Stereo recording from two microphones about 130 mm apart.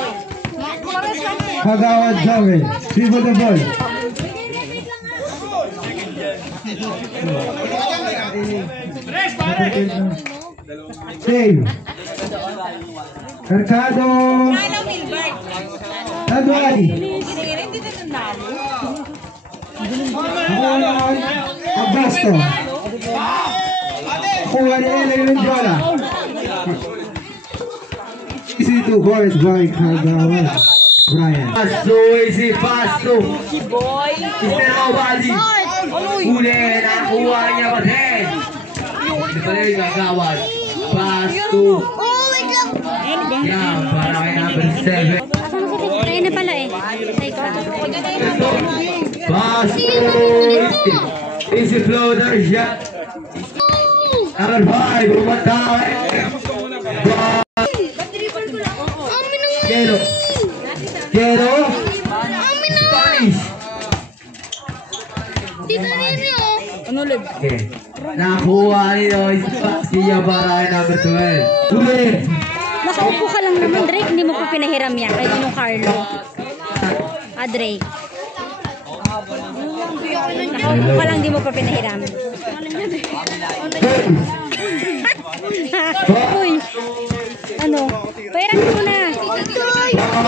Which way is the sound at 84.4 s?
15° left (ahead or behind).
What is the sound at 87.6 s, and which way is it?
Music, 25° left (ahead or behind).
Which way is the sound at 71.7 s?
25° left (ahead or behind).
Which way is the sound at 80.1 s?
5° left (ahead or behind).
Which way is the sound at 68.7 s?
25° left (ahead or behind).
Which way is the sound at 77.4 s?
5° left (ahead or behind).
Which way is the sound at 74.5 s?
10° left (ahead or behind).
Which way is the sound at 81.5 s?
20° left (ahead or behind).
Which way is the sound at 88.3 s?
15° left (ahead or behind).